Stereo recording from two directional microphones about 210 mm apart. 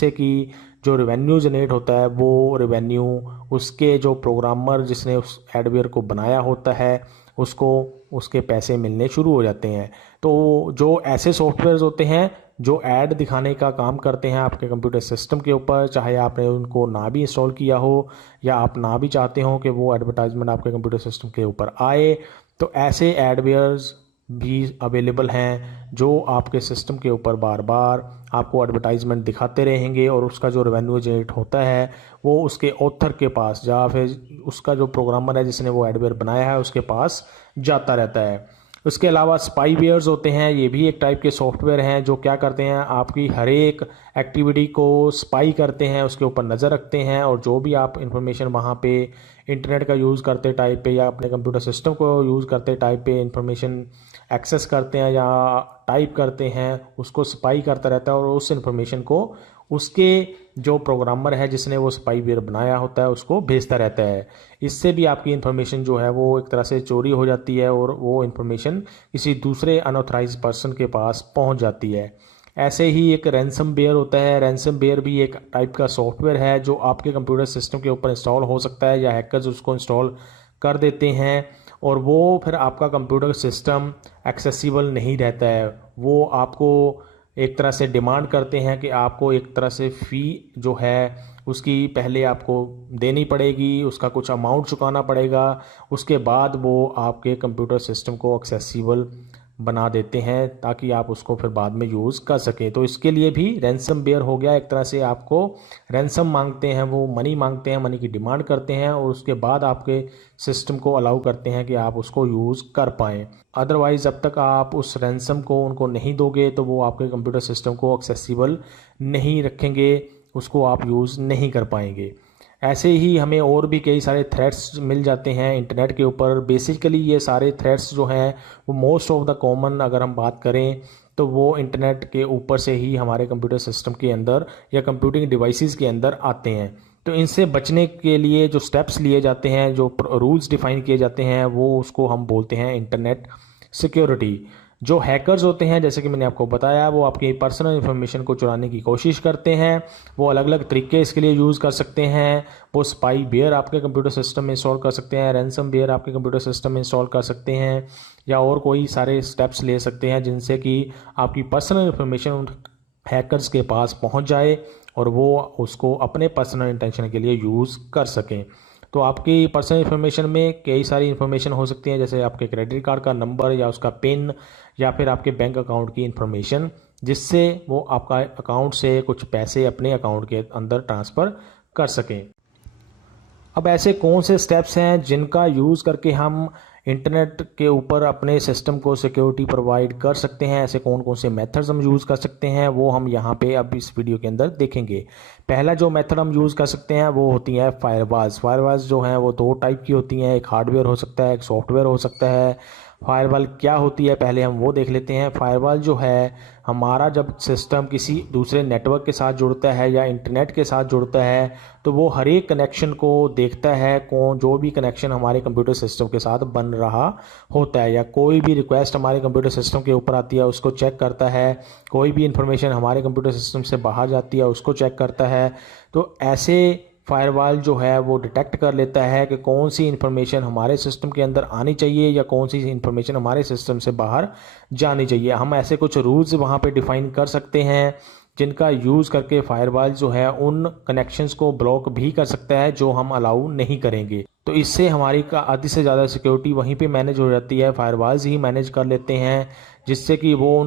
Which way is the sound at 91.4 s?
45° right (ahead or behind).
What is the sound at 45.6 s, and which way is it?
Speech, 45° right (ahead or behind).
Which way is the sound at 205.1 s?
45° right (ahead or behind).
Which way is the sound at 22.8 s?
45° right (ahead or behind).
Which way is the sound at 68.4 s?
40° right (ahead or behind).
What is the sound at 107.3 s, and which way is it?
Speech, 20° right (ahead or behind).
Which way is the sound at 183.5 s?
45° right (ahead or behind).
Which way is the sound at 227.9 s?
45° right (ahead or behind).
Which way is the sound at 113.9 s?
45° right (ahead or behind).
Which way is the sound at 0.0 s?
45° right (ahead or behind).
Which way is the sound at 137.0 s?
45° right (ahead or behind).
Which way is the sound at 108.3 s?
45° right (ahead or behind).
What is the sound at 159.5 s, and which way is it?
Speech, 45° right (ahead or behind).